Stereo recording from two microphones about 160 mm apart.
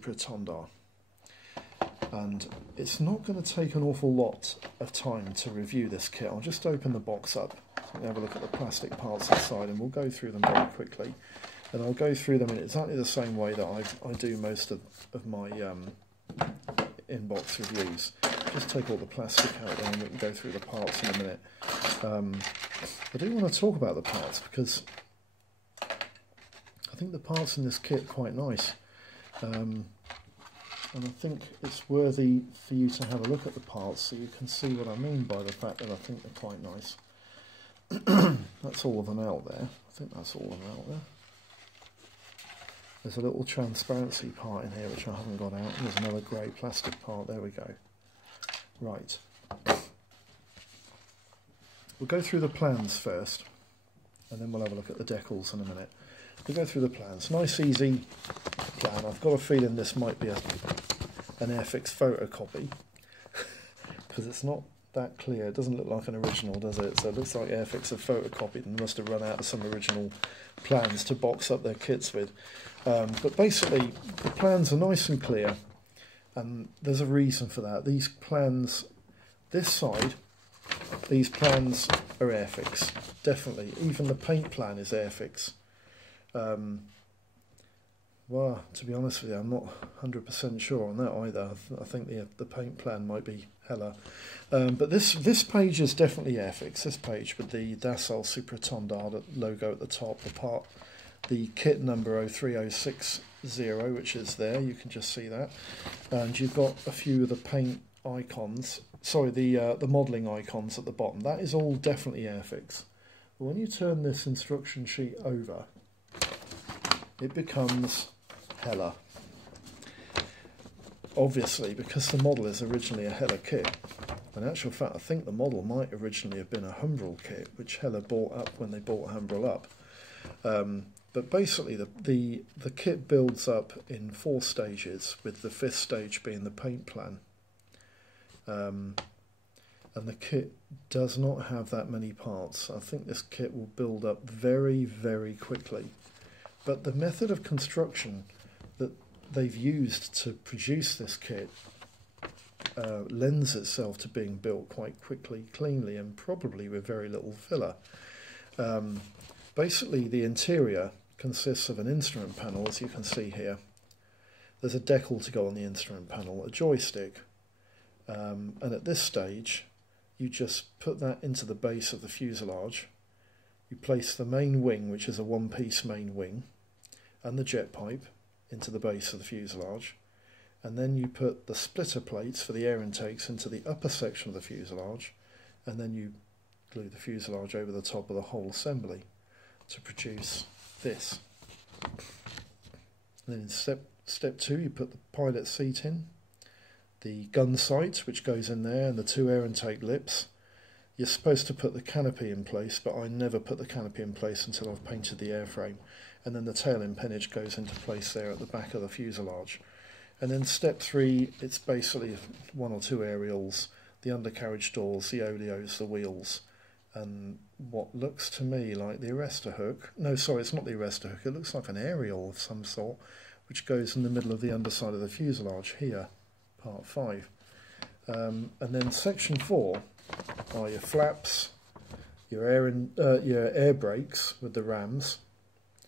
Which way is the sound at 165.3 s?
5° right (ahead or behind).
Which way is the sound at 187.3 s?
5° right (ahead or behind).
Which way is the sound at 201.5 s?
5° right (ahead or behind).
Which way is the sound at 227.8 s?
55° right (ahead or behind).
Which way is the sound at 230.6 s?
10° right (ahead or behind).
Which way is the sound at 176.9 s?
5° right (ahead or behind).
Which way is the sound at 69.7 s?
20° left (ahead or behind).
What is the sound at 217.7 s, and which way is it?
Speech, 5° right (ahead or behind).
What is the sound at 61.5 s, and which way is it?
Speech, 5° right (ahead or behind).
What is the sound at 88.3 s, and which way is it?
Speech, 10° right (ahead or behind).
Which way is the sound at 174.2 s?
10° right (ahead or behind).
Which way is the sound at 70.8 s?
25° left (ahead or behind).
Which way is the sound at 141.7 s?
5° right (ahead or behind).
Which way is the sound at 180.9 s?
10° right (ahead or behind).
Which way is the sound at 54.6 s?
15° right (ahead or behind).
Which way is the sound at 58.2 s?
25° left (ahead or behind).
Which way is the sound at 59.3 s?
Centre (ahead or behind).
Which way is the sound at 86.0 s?
10° right (ahead or behind).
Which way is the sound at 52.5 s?
10° right (ahead or behind).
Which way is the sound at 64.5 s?
10° right (ahead or behind).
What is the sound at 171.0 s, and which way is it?
Speech, 10° right (ahead or behind).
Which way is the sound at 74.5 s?
10° right (ahead or behind).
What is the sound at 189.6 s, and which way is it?
Speech, 5° right (ahead or behind).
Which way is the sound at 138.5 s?
5° right (ahead or behind).